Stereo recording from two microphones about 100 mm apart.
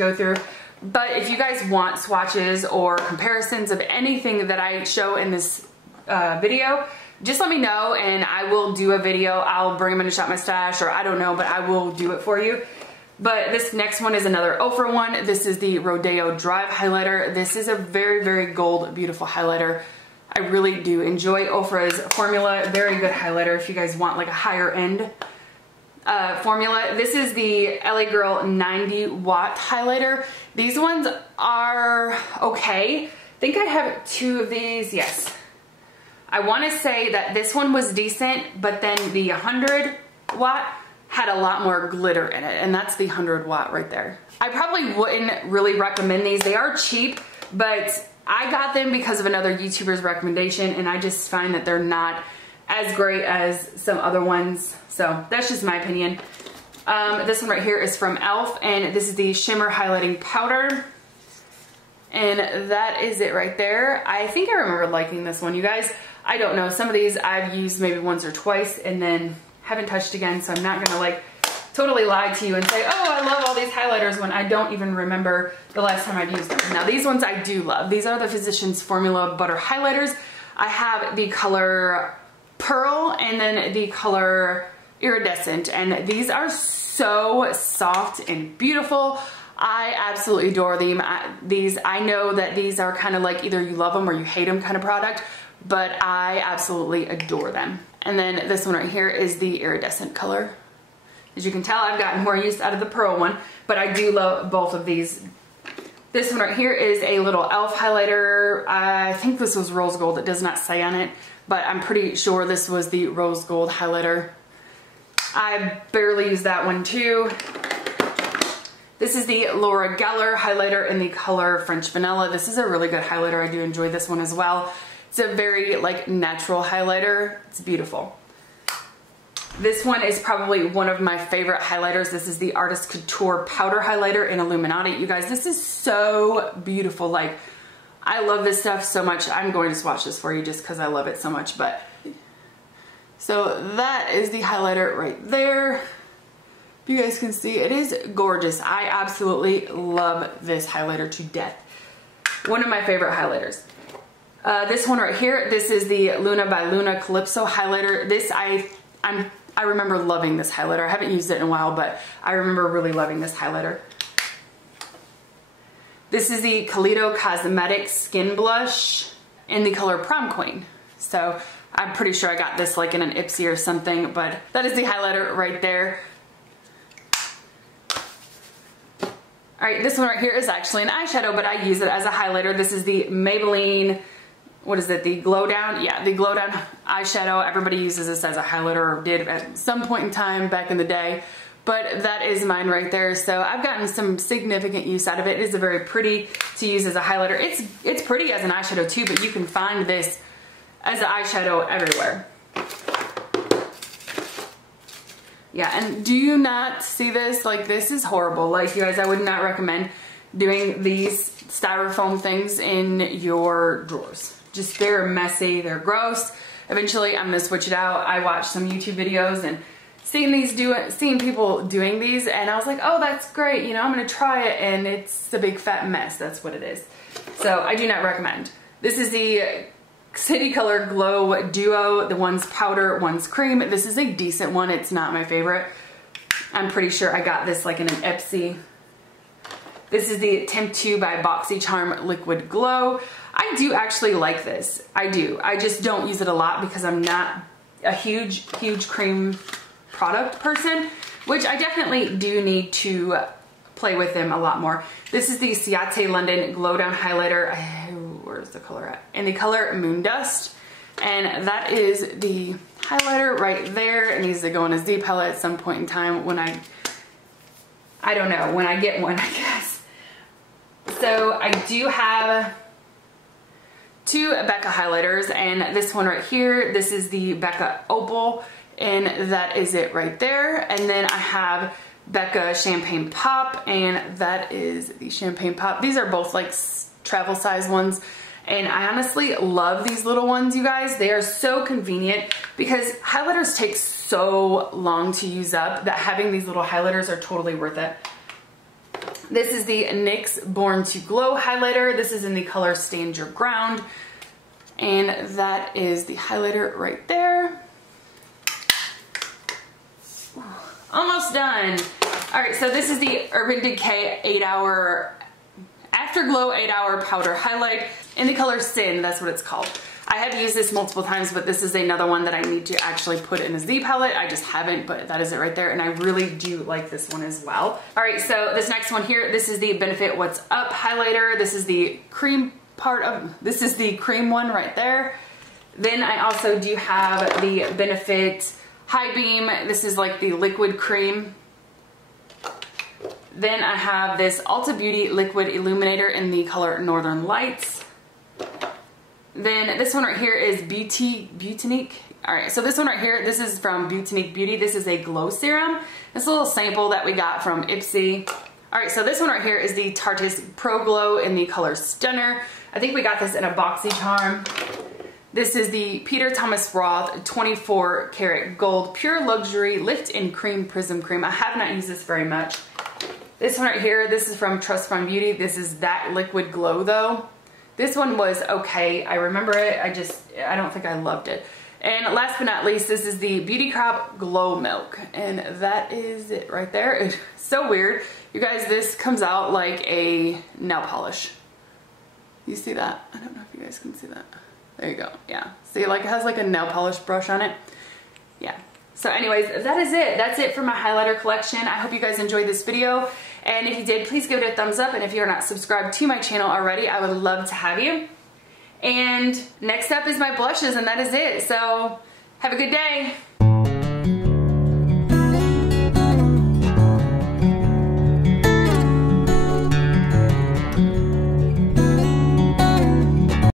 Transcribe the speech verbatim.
go through. But if you guys want swatches or comparisons of anything that I show in this uh, video, just let me know and I will do a video. I'll bring them in to shop my stash, or I don't know, but I will do it for you. But this next one is another Ofra one. This is the Rodeo Drive highlighter. This is a very, very gold, beautiful highlighter. I really do enjoy Ofra's formula. Very good highlighter if you guys want like a higher end uh, formula. This is the L A Girl ninety watt highlighter. These ones are okay. I think I have two of these, yes. I want to say that this one was decent, but then the one hundred watt had a lot more glitter in it, and that's the one hundred watt right there. I probably wouldn't really recommend these. They are cheap, but I got them because of another YouTuber's recommendation, and I just find that they're not as great as some other ones. So that's just my opinion. Um, this one right here is from e l f, and this is the Shimmer Highlighting Powder. And that is it right there. I think I remember liking this one, you guys. I don't know. Some of these I've used maybe once or twice and then haven't touched again, so I'm not gonna like totally lie to you and say, oh, I love all these highlighters when I don't even remember the last time I've used them. Now these ones I do love. These are the Physicians Formula Butter Highlighters. I have the color Pearl and then the color Iridescent, and these are so soft and beautiful. I absolutely adore them. I, these, I know that these are kind of like either you love them or you hate them kind of product, but I absolutely adore them. And then this one right here is the Iridescent color. As you can tell, I've gotten more use out of the Pearl one, but I do love both of these. This one right here is a little e l f highlighter. I think this was Rose Gold. It does not say on it, but I'm pretty sure this was the Rose Gold highlighter. I barely use that one too. This is the Laura Geller highlighter in the color French Vanilla. This is a really good highlighter. I do enjoy this one as well. It's a very like natural highlighter. It's beautiful. This one is probably one of my favorite highlighters. This is the Artist Couture Powder Highlighter in Illuminati. You guys, this is so beautiful. Like, I love this stuff so much. I'm going to swatch this for you just because I love it so much. But so that is the highlighter right there. You guys can see it is gorgeous. I absolutely love this highlighter to death. One of my favorite highlighters. Uh, this one right here, this is the Luna by Luna Calypso highlighter. This I I'm I remember loving this highlighter. I haven't used it in a while, but I remember really loving this highlighter. This is the Kaleido Cosmetics Skin Blush in the color Prom Queen. So I'm pretty sure I got this like in an Ipsy or something, but that is the highlighter right there. All right, this one right here is actually an eyeshadow, but I use it as a highlighter. This is the Maybelline, what is it, the Glow Down? Yeah, the Glow Down eyeshadow. Everybody uses this as a highlighter, or did at some point in time back in the day, but that is mine right there. So I've gotten some significant use out of it. It is a very pretty to use as a highlighter. It's, it's pretty as an eyeshadow too, but you can find this as an eyeshadow everywhere. Yeah, and do you not see this? Like, this is horrible. Like, you guys, I would not recommend doing these styrofoam things in your drawers. Just, they're messy, they're gross. Eventually, I'm gonna switch it out. I watched some YouTube videos and seeing these do it, seeing people doing these, and I was like, oh, that's great. You know, I'm gonna try it, and it's a big fat mess. That's what it is. So I do not recommend. This is the City Color Glow Duo. The one's powder, one's cream. This is a decent one. It's not my favorite. I'm pretty sure I got this like in an Ipsy. This is the Temptu by BoxyCharm Liquid Glow. I do actually like this. I do. I just don't use it a lot because I'm not a huge, huge cream product person, which I definitely do need to play with them a lot more. This is the Ciate London Glow Down Highlighter. Oh, where's the color at? In the color Moon Dust. And that is the highlighter right there. It needs to go in a Z palette at some point in time when I, I don't know, when I get one, I guess. So I do have two Becca highlighters, and this one right here, this is the Becca Opal, and that is it right there. And then I have Becca Champagne Pop, and that is the Champagne Pop. These are both like travel size ones, and I honestly love these little ones, you guys. They are so convenient because highlighters take so long to use up that having these little highlighters are totally worth it. This is the N Y X Born to Glow highlighter. This is in the color Stand Your Ground, and that is the highlighter right there. Almost done. All right, so this is the Urban Decay eight hour Afterglow eight hour Powder Highlight in the color Sin. That's what it's called. I have used this multiple times, but this is another one that I need to actually put in a Z palette. I just haven't, but that is it right there. And I really do like this one as well. All right, so this next one here, this is the Benefit What's Up highlighter. This is the cream part of, this is the cream one right there. Then I also do have the Benefit High Beam. This is like the liquid cream. Then I have this Ulta Beauty Liquid Illuminator in the color Northern Lights. Then this one right here is Beauty, Beautinique. All right, so this one right here, this is from Beautinique Beauty. This is a glow serum. This little sample that we got from Ipsy. All right, so this one right here is the Tarteist Pro Glow in the color Stunner. I think we got this in a BoxyCharm. This is the Peter Thomas Roth twenty-four karat gold pure luxury lift and cream prism cream. I have not used this very much. This one right here, this is from Trust Fund Beauty. This is that liquid glow though. This one was okay. I remember it. I just, I don't think I loved it. And last but not least, this is the Beauty Crop Glow Milk. And that is it right there. It's so weird. You guys, this comes out like a nail polish. You see that? I don't know if you guys can see that. There you go. Yeah. See, like it has like a nail polish brush on it. Yeah. So anyways, that is it. That's it for my highlighter collection. I hope you guys enjoyed this video. And if you did, please give it a thumbs up. And if you're not subscribed to my channel already, I would love to have you. And next up is my blushes, and that is it. So have a good day.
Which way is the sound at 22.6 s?
5° left (ahead or behind).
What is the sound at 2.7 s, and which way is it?
A woman's voice, 35° left (ahead or behind).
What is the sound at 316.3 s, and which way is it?
A woman's voice, 50° left (ahead or behind).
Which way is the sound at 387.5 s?
35° left (ahead or behind).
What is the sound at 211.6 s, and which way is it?
A woman's voice, 40° left (ahead or behind).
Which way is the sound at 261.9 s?
25° left (ahead or behind).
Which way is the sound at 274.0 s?
20° left (ahead or behind).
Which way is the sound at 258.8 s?
30° left (ahead or behind).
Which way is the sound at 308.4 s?
5° left (ahead or behind).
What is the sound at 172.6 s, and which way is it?
A woman's voice, 30° left (ahead or behind).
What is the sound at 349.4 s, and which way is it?
Speech, 35° left (ahead or behind).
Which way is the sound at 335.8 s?
25° left (ahead or behind).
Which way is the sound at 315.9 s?
45° left (ahead or behind).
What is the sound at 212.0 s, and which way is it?
A woman's voice, 35° left (ahead or behind).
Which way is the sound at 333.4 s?
25° left (ahead or behind).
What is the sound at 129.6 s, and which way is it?
A woman's voice, 20° left (ahead or behind).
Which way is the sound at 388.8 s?
25° left (ahead or behind).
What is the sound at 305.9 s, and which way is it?
Speech, 25° left (ahead or behind).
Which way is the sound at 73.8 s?
10° left (ahead or behind).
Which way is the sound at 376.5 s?
20° left (ahead or behind).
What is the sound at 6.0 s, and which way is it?
A woman's voice, 20° left (ahead or behind).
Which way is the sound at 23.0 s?
20° left (ahead or behind).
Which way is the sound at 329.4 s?
35° left (ahead or behind).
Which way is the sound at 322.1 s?
35° left (ahead or behind).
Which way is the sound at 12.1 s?
20° left (ahead or behind).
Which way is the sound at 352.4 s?
55° left (ahead or behind).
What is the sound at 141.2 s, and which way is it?
A woman's voice, 25° left (ahead or behind).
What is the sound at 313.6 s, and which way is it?
A woman's voice, 55° left (ahead or behind).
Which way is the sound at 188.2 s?
25° left (ahead or behind).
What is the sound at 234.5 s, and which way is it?
A woman's voice, 40° left (ahead or behind).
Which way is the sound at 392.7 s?
35° left (ahead or behind).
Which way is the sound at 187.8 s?
25° left (ahead or behind).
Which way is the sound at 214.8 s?
30° left (ahead or behind).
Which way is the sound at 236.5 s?
25° left (ahead or behind).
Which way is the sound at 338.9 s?
50° left (ahead or behind).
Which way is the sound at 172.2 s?
40° left (ahead or behind).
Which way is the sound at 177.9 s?
5° left (ahead or behind).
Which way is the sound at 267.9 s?
20° left (ahead or behind).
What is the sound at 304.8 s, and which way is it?
A woman's voice, 30° left (ahead or behind).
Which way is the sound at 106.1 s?
25° left (ahead or behind).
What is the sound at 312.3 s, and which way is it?
Speech, 35° left (ahead or behind).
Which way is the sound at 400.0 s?
15° left (ahead or behind).